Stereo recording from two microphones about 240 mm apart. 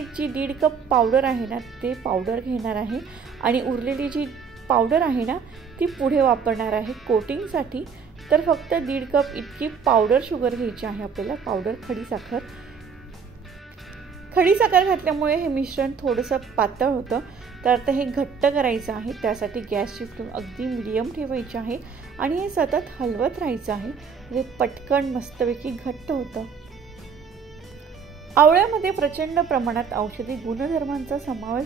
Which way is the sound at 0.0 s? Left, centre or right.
Centre.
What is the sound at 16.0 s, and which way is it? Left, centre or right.
Speech, centre.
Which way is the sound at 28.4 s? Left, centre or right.
Right.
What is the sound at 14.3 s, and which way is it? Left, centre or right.
A woman's voice, centre.